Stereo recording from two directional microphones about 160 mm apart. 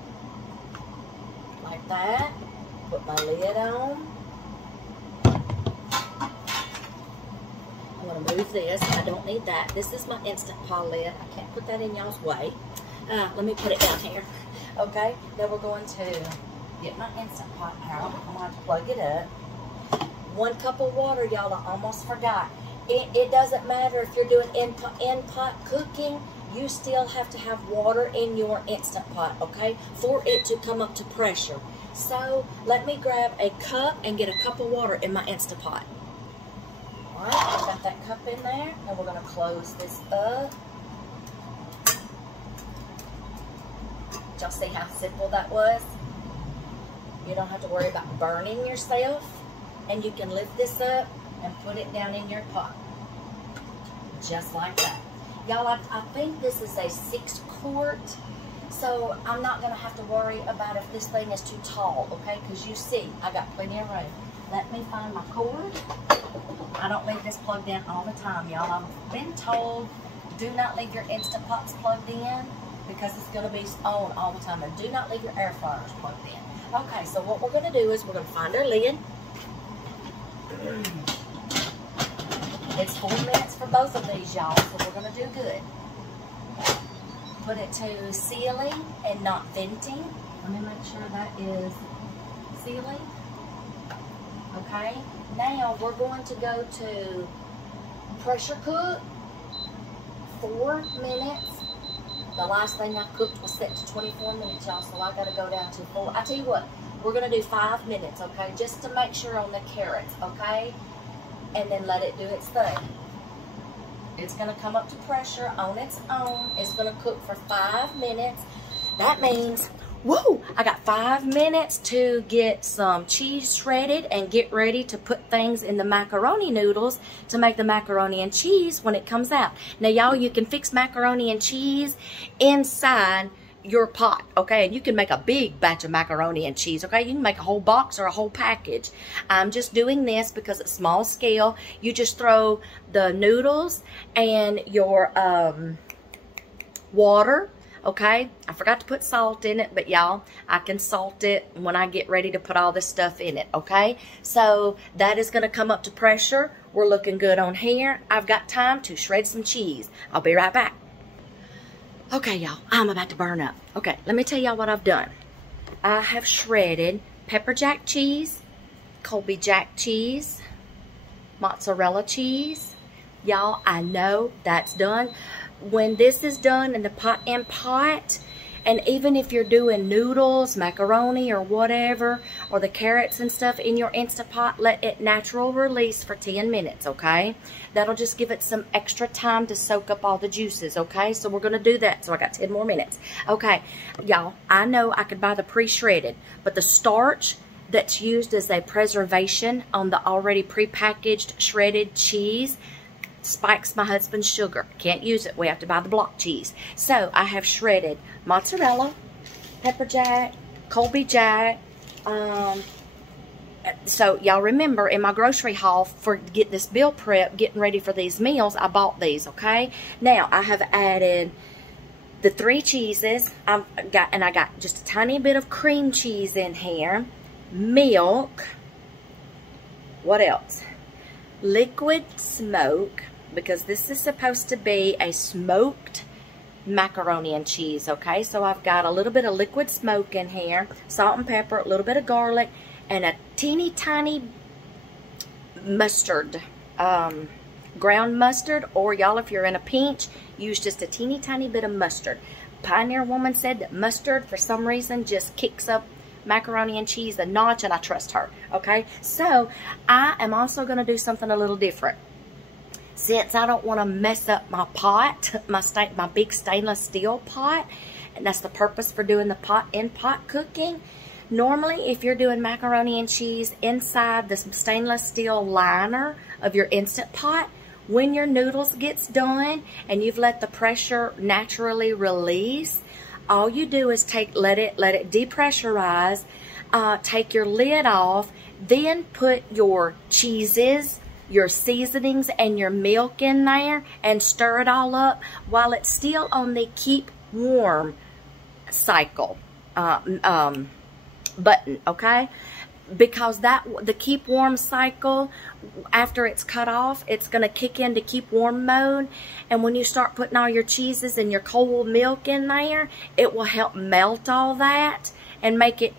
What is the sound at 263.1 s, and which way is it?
A woman's voice, 10° right (ahead or behind).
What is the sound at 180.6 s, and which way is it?
Speech, 5° right (ahead or behind).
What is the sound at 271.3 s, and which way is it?
A woman's voice, 20° right (ahead or behind).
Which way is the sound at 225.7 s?
10° right (ahead or behind).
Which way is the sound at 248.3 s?
10° right (ahead or behind).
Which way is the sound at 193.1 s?
5° right (ahead or behind).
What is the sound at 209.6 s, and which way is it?
A woman's voice, 35° right (ahead or behind).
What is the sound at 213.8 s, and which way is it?
A woman's voice, 10° right (ahead or behind).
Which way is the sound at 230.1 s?
15° right (ahead or behind).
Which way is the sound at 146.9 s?
5° right (ahead or behind).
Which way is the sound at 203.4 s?
5° right (ahead or behind).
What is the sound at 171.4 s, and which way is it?
A woman's voice, 5° right (ahead or behind).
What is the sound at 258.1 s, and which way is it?
A woman's voice, 20° right (ahead or behind).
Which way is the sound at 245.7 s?
5° right (ahead or behind).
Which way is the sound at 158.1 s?
10° right (ahead or behind).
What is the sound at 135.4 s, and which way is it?
A woman's voice, centre (ahead or behind).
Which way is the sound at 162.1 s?
Centre (ahead or behind).